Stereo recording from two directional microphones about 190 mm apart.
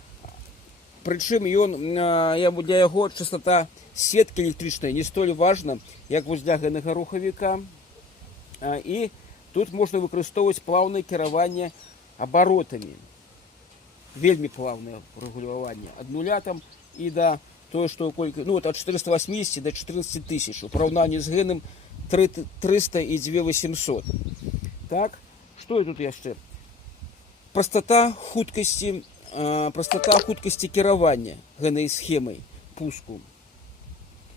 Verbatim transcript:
Прычым ён, для яго частота сеткі электрычнай не столь важна, як вось для гэтага рухавіка. І тут можна выкарыстоўваць плаўнае кіраванне абаротамі. Вельмі плаўнае рэгуляванне. Ад нуля там і да тое, што колькі, ну, ад чатырыста восьмидесяти до чатырнаццаці тысяч. У параўнанні з гэтым трыста і дзве восемьсот. Так, што тут яшчэ? Прастата хуткасці, прастата хуткасці кіравання гэтай схемай пуску.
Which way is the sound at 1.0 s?
40° left (ahead or behind).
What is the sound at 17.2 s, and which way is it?
Speech, 40° left (ahead or behind).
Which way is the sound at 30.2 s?
35° left (ahead or behind).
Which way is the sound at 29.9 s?
55° left (ahead or behind).